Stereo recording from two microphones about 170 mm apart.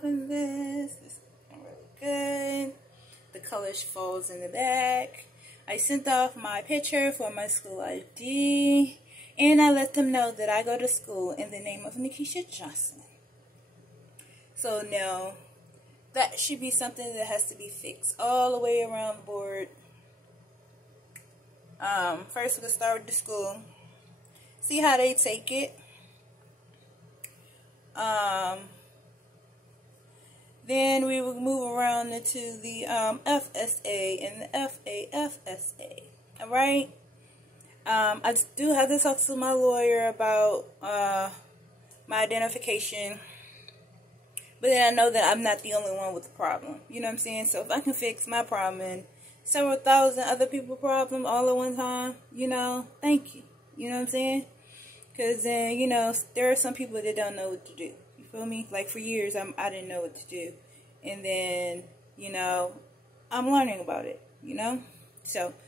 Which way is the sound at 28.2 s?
10° right (ahead or behind).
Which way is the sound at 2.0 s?
Centre (ahead or behind).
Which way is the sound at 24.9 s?
10° right (ahead or behind).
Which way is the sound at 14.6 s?
10° right (ahead or behind).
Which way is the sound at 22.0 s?
15° left (ahead or behind).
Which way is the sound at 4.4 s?
10° right (ahead or behind).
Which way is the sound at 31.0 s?
5° right (ahead or behind).